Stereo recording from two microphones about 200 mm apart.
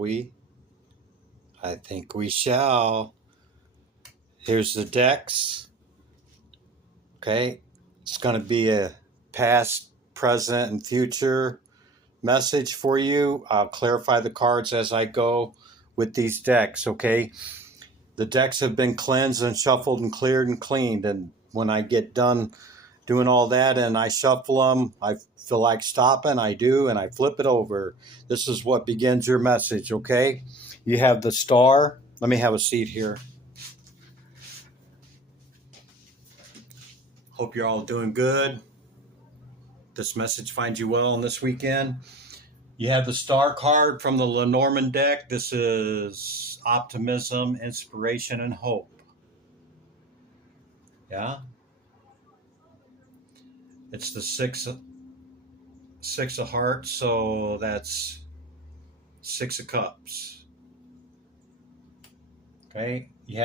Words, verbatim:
We, I think we shall. Here's the decks. Okay, it's going to be a past, present, and future message for you. I'll clarify the cards as I go with these decks, okay? The decks have been cleansed and shuffled and cleared and cleaned, and when I get done doing all that and I shuffle them, I feel like stopping, I do, and I flip it over. This is what begins your message, okay? You have the star. Let me have a seat here. Hope you're all doing good. This message finds you well on this weekend. You have the star card from the Lenormand deck. This is optimism, inspiration, and hope. Yeah? It's the six, six of hearts, so that's six of cups. Okay? You have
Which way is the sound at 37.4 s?
65° right (ahead or behind).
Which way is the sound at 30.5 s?
10° left (ahead or behind).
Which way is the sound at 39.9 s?
75° right (ahead or behind).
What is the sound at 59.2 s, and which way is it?
Speech, 50° right (ahead or behind).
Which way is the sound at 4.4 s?
25° right (ahead or behind).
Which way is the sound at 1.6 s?
30° right (ahead or behind).